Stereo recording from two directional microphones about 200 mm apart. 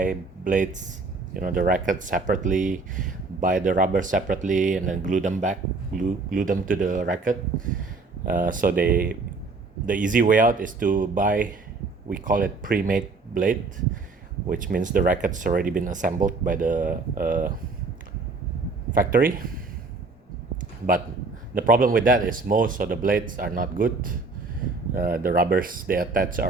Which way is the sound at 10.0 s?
40° right (ahead or behind).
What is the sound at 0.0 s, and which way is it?
Speech, 40° right (ahead or behind).